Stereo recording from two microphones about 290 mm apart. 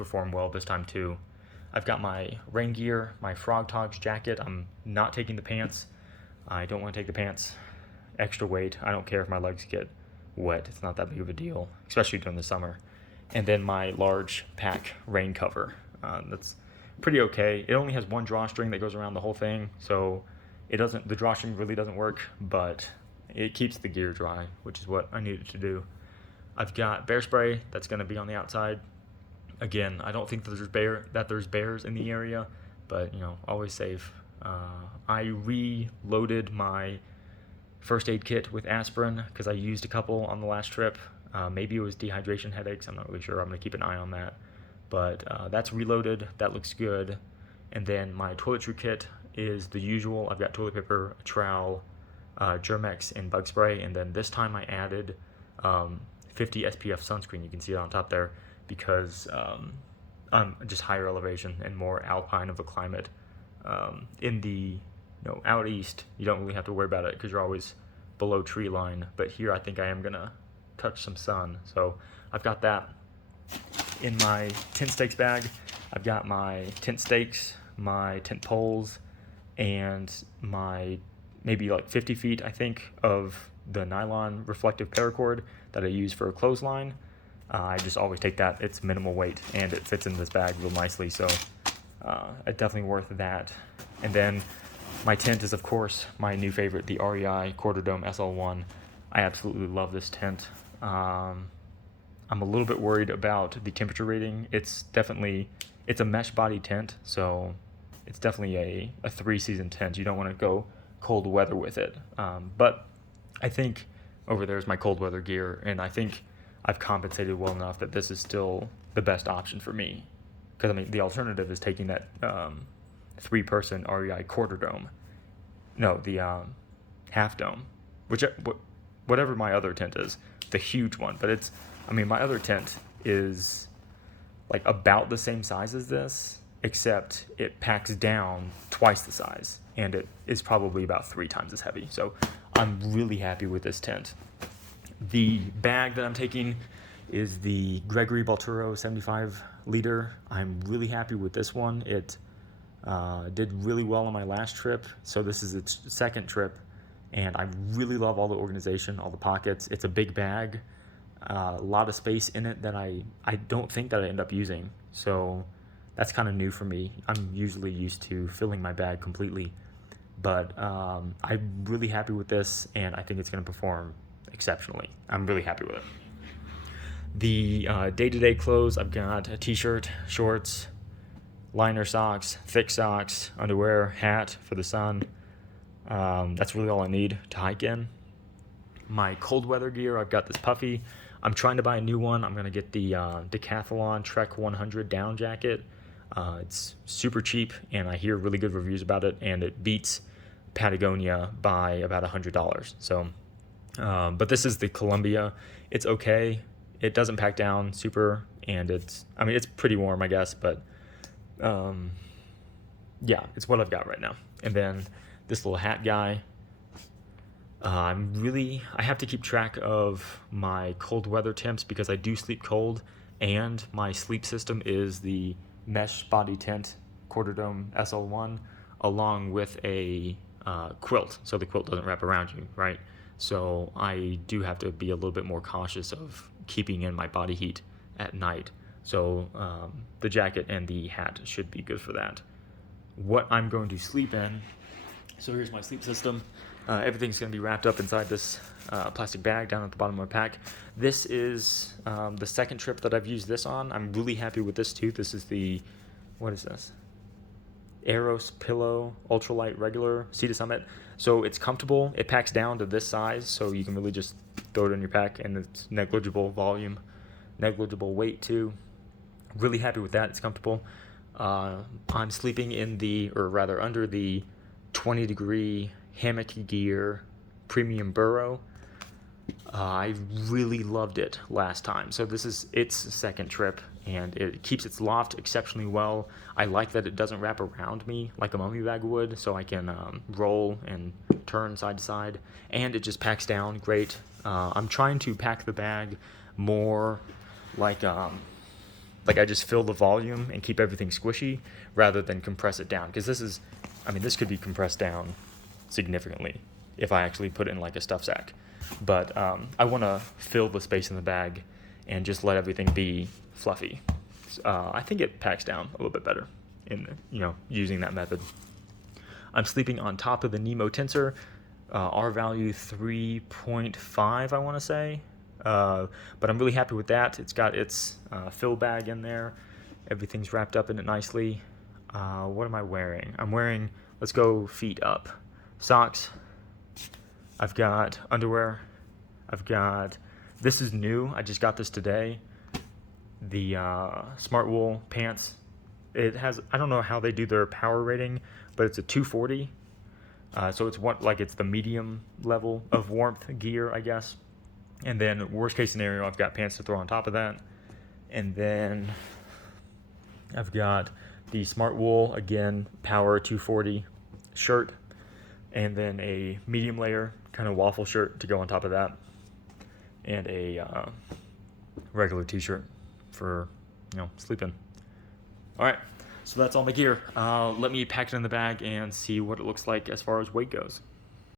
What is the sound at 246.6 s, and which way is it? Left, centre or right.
Speech, centre.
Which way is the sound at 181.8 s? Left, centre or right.
Centre.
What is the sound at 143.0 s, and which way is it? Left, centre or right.
Speech, centre.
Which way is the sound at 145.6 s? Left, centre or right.
Centre.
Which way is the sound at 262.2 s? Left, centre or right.
Centre.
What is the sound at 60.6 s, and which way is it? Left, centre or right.
Speech, centre.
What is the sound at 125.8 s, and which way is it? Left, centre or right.
Speech, centre.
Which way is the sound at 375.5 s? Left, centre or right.
Centre.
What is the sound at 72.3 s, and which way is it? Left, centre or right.
Speech, centre.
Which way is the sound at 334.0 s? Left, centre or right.
Centre.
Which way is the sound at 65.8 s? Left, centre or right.
Centre.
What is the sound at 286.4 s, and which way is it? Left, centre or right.
Speech, centre.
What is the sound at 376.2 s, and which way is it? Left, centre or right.
Speech, left.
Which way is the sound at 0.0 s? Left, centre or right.
Centre.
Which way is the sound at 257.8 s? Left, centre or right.
Centre.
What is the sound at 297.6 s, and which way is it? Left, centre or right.
Speech, centre.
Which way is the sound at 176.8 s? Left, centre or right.
Centre.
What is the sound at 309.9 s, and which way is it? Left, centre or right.
Speech, centre.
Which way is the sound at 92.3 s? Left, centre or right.
Centre.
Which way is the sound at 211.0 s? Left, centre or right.
Centre.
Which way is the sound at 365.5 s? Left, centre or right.
Centre.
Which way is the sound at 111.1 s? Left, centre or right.
Centre.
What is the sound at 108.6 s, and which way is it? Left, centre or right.
Speech, left.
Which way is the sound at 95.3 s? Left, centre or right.
Centre.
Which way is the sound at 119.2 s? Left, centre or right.
Centre.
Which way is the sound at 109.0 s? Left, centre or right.
Centre.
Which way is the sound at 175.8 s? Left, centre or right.
Left.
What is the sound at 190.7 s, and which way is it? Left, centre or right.
Speech, centre.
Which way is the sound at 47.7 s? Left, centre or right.
Centre.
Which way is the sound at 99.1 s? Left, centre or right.
Centre.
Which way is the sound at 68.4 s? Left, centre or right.
Centre.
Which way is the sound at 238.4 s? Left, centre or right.
Centre.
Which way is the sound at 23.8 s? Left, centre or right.
Centre.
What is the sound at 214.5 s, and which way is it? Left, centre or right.
Speech, centre.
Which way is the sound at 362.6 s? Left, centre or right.
Centre.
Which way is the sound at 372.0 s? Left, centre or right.
Centre.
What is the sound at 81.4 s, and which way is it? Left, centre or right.
Speech, centre.